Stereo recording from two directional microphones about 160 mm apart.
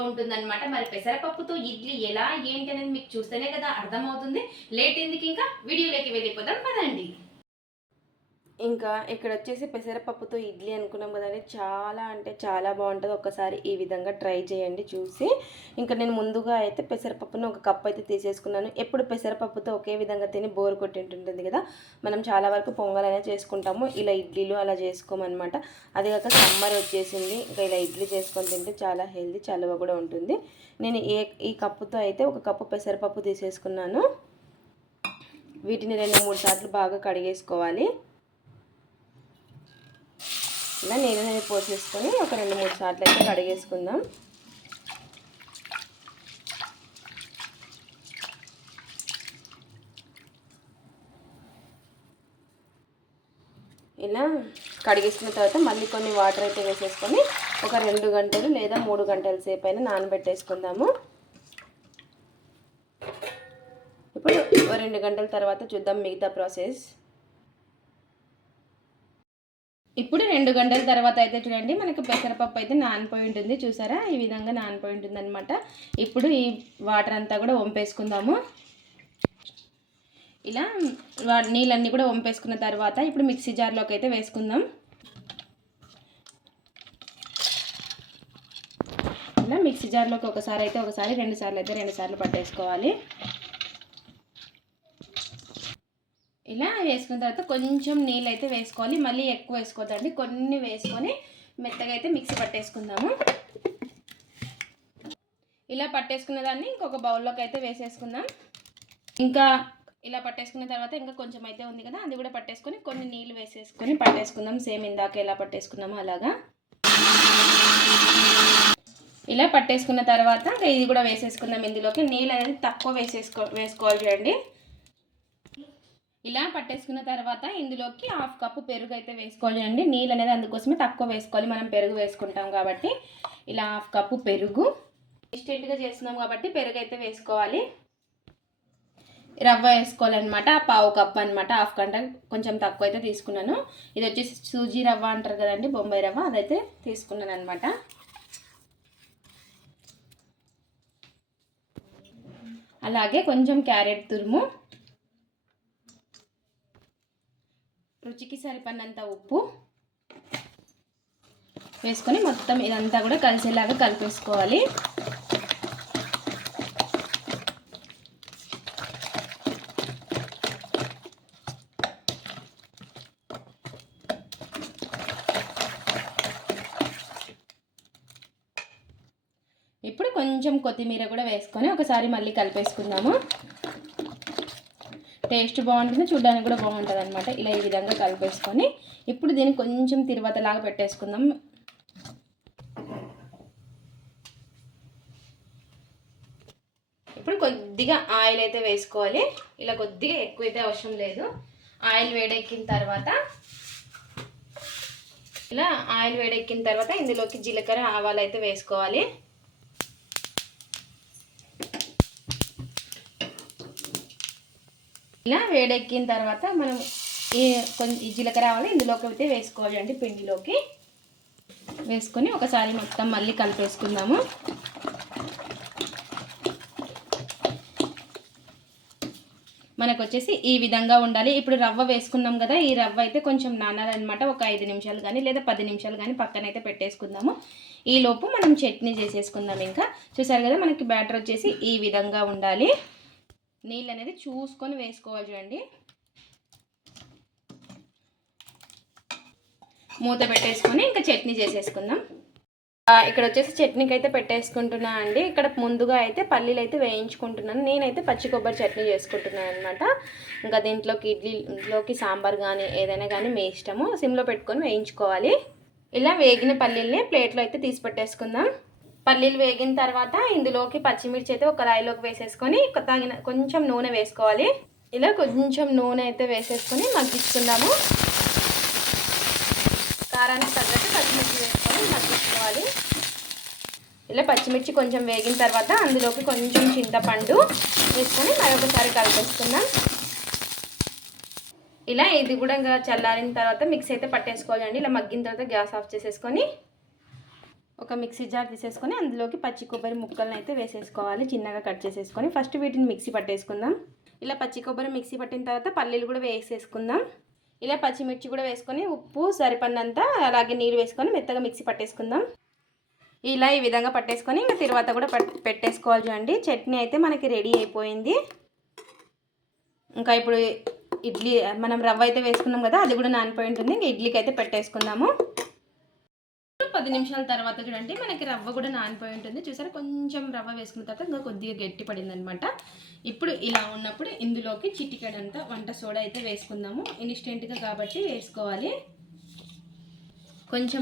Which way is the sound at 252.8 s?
10° right (ahead or behind).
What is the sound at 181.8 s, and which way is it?
A woman's voice, 35° right (ahead or behind).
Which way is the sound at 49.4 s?
10° left (ahead or behind).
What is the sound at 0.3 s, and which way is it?
A woman's voice, 10° left (ahead or behind).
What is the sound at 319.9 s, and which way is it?
A woman's voice, centre (ahead or behind).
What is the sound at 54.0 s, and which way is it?
Speech, 5° right (ahead or behind).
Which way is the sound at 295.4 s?
Centre (ahead or behind).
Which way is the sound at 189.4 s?
25° right (ahead or behind).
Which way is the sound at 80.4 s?
35° right (ahead or behind).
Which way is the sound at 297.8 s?
5° right (ahead or behind).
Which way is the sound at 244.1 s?
30° right (ahead or behind).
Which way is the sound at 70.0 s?
35° right (ahead or behind).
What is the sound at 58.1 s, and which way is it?
A woman's voice, 5° right (ahead or behind).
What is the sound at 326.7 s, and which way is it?
A woman's voice, 35° left (ahead or behind).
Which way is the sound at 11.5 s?
Centre (ahead or behind).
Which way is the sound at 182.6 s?
20° left (ahead or behind).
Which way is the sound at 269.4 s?
20° right (ahead or behind).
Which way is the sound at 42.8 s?
5° right (ahead or behind).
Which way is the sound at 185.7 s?
30° right (ahead or behind).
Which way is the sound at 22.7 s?
5° right (ahead or behind).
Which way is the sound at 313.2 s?
Centre (ahead or behind).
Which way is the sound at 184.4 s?
35° left (ahead or behind).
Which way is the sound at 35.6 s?
5° right (ahead or behind).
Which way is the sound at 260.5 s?
5° right (ahead or behind).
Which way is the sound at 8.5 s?
10° right (ahead or behind).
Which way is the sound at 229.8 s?
30° right (ahead or behind).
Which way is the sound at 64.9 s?
5° right (ahead or behind).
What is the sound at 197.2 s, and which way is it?
A woman's voice, 20° right (ahead or behind).